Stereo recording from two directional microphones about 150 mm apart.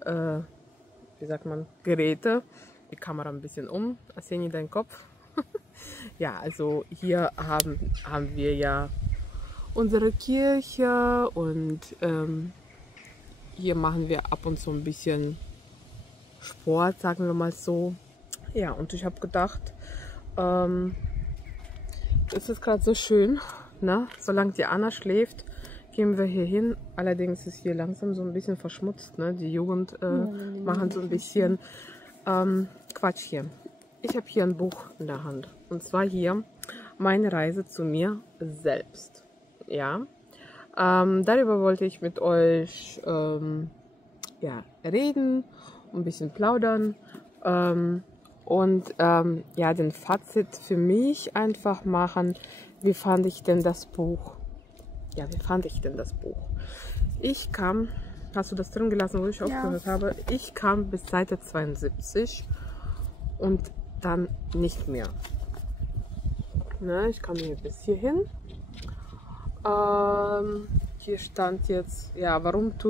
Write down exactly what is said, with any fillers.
äh, wie sagt man, Geräte. Die Kamera ein bisschen um, Arseni, dein Kopf. Ja, also hier haben, haben wir ja unsere Kirche und ähm, hier machen wir ab und zu ein bisschen Sport, sagen wir mal so. Ja, und ich habe gedacht, ähm, es ist gerade so schön, ne? Solange die Anna schläft, gehen wir hier hin. Allerdings ist hier langsam so ein bisschen verschmutzt, ne? Die Jugend äh, ja, machen so ein bisschen ähm, Quatsch hier. Ich habe hier ein Buch in der Hand und zwar hier Meine Reise zu mir selbst. Ja, ähm, darüber wollte ich mit euch ähm, ja, reden, ein bisschen plaudern ähm, und ähm, ja, den Fazit für mich einfach machen. Wie fand ich denn das Buch? Ja, wie fand ich denn das Buch? Ich kam, hast du das drin gelassen, wo ich ja. aufgehört habe? Ich kam bis Seite zweiundsiebzig und dann nicht mehr. Ne, ich kam hier bis hierhin. Ähm, hier stand jetzt, ja, warum tut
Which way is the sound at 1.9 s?
10° left (ahead or behind).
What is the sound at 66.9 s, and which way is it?
Mantra, 15° right (ahead or behind).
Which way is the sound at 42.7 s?
30° left (ahead or behind).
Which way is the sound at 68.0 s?
20° right (ahead or behind).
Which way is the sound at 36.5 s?
15° left (ahead or behind).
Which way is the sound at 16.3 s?
25° left (ahead or behind).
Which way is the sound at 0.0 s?
15° left (ahead or behind).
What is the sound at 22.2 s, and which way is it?
Speech, 30° left (ahead or behind).